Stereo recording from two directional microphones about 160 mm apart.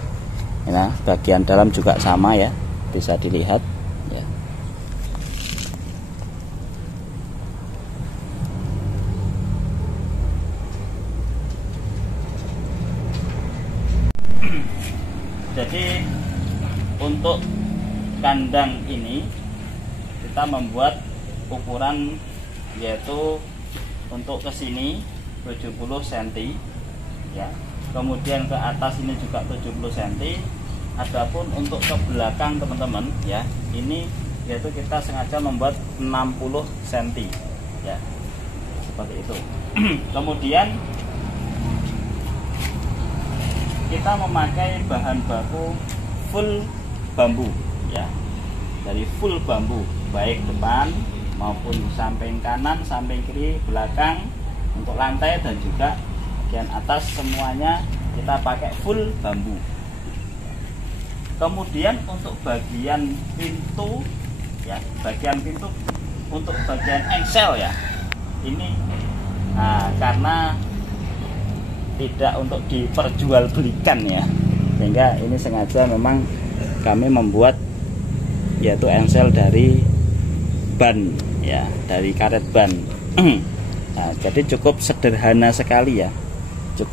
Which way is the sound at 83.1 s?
35° left (ahead or behind).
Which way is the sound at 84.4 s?
65° left (ahead or behind).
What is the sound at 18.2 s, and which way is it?
Vehicle, 10° left (ahead or behind).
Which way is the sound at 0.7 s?
20° left (ahead or behind).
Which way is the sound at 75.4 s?
40° left (ahead or behind).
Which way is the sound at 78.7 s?
45° left (ahead or behind).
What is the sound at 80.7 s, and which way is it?
Speech, 50° left (ahead or behind).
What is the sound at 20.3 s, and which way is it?
Speech, 5° left (ahead or behind).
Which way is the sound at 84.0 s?
45° left (ahead or behind).